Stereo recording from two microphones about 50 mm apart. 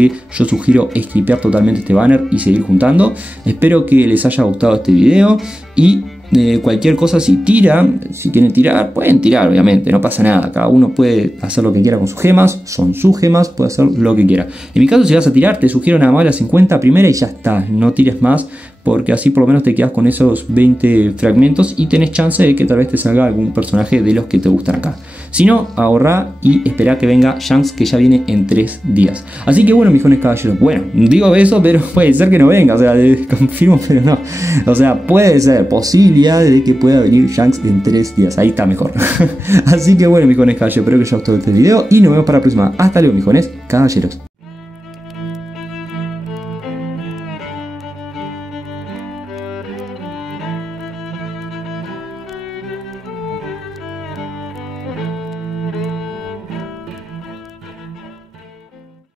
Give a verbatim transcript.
Yo sugiero skipear totalmente este banner y seguir juntando. Espero que les haya gustado este video y eh, cualquier cosa, si tiran, si quieren tirar, pueden tirar, obviamente, no pasa nada. Cada uno puede hacer lo que quiera con sus gemas, son sus gemas, puede hacer lo que quiera. En mi caso, si vas a tirar, te sugiero nada más la cincuenta primera y ya está, no tires más, porque así por lo menos te quedas con esos veinte fragmentos y tenés chance de que tal vez te salga algún personaje de los que te gustan acá. Si no, ahorrá y esperá que venga Shanks, que ya viene en tres días. Así que bueno, mis jóvenes caballeros, bueno, digo eso, pero puede ser que no venga, o sea, confirmo, pero no. O sea, puede ser posibilidad de que pueda venir Shanks en tres días, ahí está mejor. Así que bueno, mis jóvenes caballeros, espero que os haya gustado este video y nos vemos para la próxima. Hasta luego, mis jóvenes caballeros.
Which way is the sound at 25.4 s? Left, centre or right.
Right.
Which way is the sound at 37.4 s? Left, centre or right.
Right.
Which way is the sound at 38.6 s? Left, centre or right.
Right.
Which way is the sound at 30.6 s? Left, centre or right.
Centre.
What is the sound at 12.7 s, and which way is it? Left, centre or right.
Speech, right.